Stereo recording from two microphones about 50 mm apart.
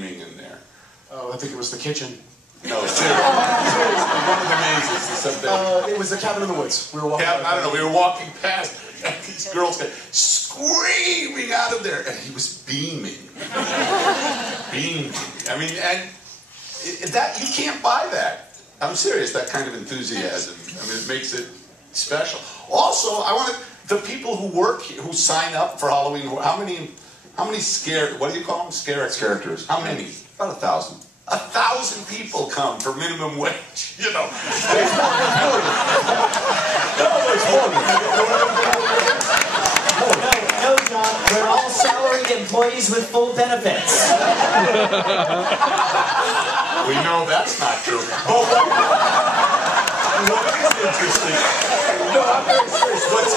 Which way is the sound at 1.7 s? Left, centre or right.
Centre.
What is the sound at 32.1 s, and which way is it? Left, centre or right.
Speech, centre.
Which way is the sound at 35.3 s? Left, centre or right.
Centre.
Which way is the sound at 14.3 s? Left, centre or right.
Centre.